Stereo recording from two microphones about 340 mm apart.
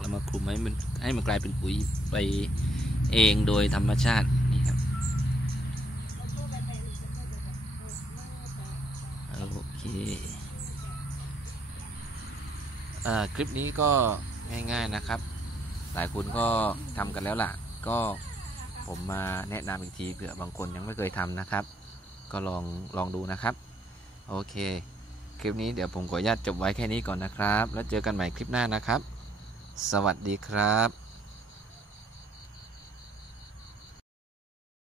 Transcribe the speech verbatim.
แล้วมาคลุมให้มันให้มันกลายเป็นปุ๋ยไปเองโดยธรรมชาตินี่ครับโอเคอ่าคลิปนี้ก็ง่ายๆนะครับหลายคนก็ทำกันแล้วล่ะก็ผมมาแนะนำอีกทีเผื่อบางคนยังไม่เคยทำนะครับก็ลองลองดูนะครับโอเคคลิปนี้เดี๋ยวผมขออนุญาตจบไว้แค่นี้ก่อนนะครับแล้วเจอกันใหม่คลิปหน้านะครับสวัสดีครับ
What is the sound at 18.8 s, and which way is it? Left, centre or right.
Speech, centre.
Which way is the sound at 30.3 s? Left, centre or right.
Right.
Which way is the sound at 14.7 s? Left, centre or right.
Centre.